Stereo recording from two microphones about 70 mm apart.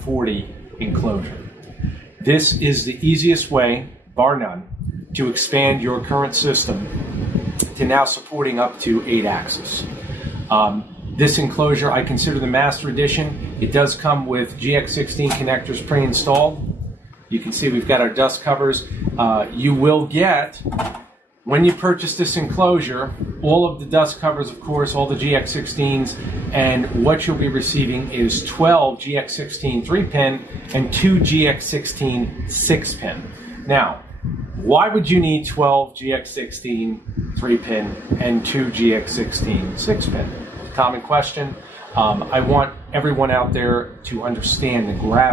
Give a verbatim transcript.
forty enclosure. This is the easiest way, bar none, to expand your current system to now supporting up to eight axis. Um, this enclosure I consider the Master Edition. It does come with G X sixteen connectors pre-installed. You can see we've got our dust covers. Uh, you will get, when you purchase this enclosure, all of the dust covers, of course, all the G X sixteens, and what you'll be receiving is twelve G X sixteen three pin and two G X sixteen six pin. Now, why would you need twelve G X sixteen three pin and two G X sixteen six pin? Common question. Um, I want everyone out there to understand and grab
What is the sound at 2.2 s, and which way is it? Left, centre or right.
A man's voice, right.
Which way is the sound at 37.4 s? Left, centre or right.
Right.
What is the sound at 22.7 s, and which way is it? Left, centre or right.
Speech, right.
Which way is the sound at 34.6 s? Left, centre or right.
Right.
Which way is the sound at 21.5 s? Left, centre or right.
Right.